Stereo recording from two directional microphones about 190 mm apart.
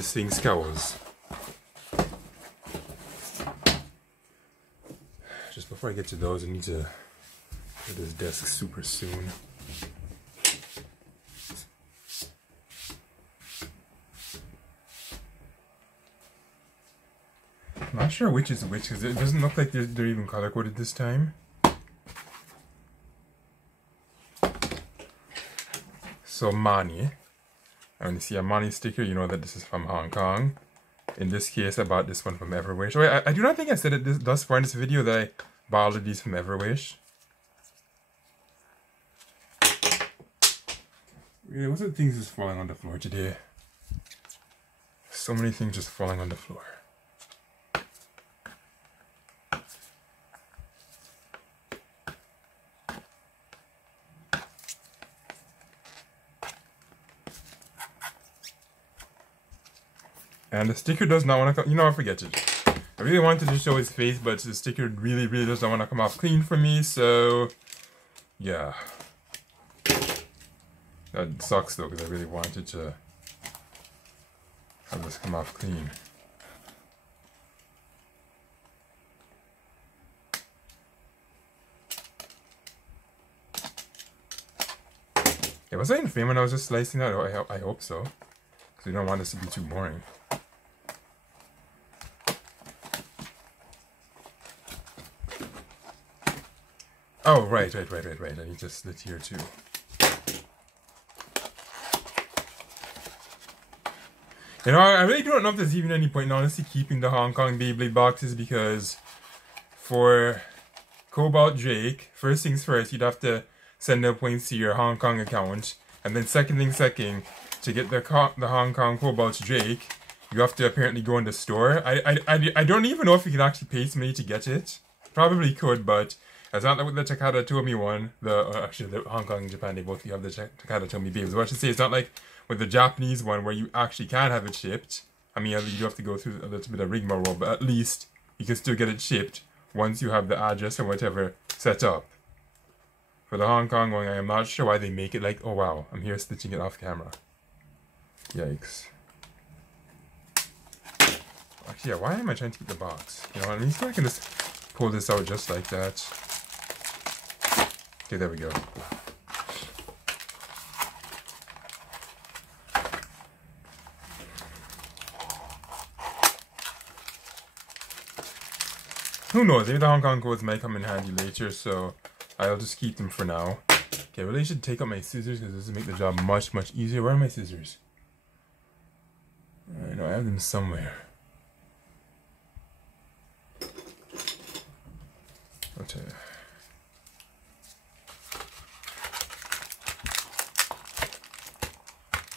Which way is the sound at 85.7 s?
5° left (ahead or behind).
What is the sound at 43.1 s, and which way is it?
Speech, 15° right (ahead or behind).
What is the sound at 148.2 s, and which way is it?
Speech, centre (ahead or behind).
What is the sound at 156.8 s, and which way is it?
Crumpling, 10° left (ahead or behind).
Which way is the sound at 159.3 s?
Centre (ahead or behind).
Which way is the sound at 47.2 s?
5° left (ahead or behind).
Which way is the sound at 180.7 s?
Centre (ahead or behind).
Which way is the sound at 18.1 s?
5° left (ahead or behind).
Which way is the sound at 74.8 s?
Centre (ahead or behind).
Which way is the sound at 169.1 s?
Centre (ahead or behind).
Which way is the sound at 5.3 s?
30° right (ahead or behind).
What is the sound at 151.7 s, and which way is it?
Speech, centre (ahead or behind).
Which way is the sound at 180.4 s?
15° right (ahead or behind).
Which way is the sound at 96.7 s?
Centre (ahead or behind).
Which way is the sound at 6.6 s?
15° left (ahead or behind).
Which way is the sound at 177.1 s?
30° right (ahead or behind).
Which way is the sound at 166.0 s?
Centre (ahead or behind).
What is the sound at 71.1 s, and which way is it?
Speech, 5° left (ahead or behind).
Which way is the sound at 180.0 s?
30° right (ahead or behind).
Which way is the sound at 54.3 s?
Centre (ahead or behind).